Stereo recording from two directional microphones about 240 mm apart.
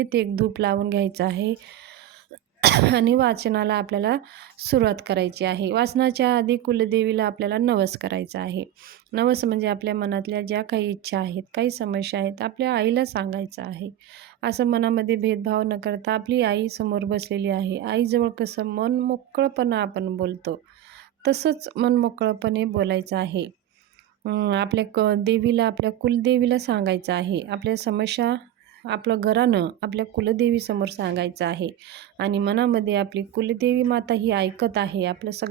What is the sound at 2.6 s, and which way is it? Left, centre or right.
Speech, right.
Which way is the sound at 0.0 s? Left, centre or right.
Right.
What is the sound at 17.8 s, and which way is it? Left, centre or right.
Speech, right.